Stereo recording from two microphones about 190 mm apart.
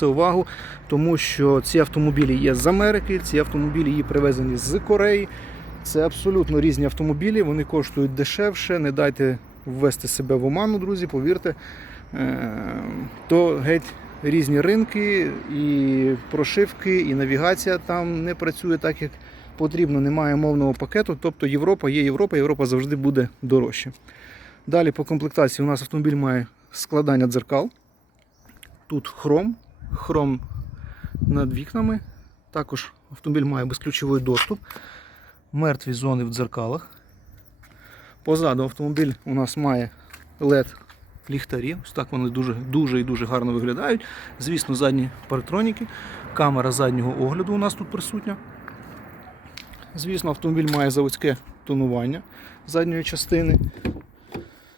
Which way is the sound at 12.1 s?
5° left (ahead or behind).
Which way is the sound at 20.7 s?
10° left (ahead or behind).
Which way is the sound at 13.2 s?
10° left (ahead or behind).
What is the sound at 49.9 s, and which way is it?
Speech, 5° left (ahead or behind).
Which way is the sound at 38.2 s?
5° left (ahead or behind).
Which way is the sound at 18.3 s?
20° left (ahead or behind).